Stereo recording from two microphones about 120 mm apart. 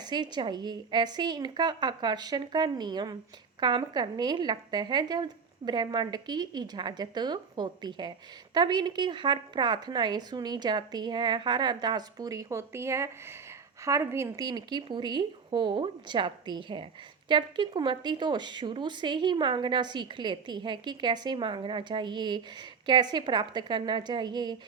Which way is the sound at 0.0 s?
35° right (ahead or behind).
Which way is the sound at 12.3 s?
20° right (ahead or behind).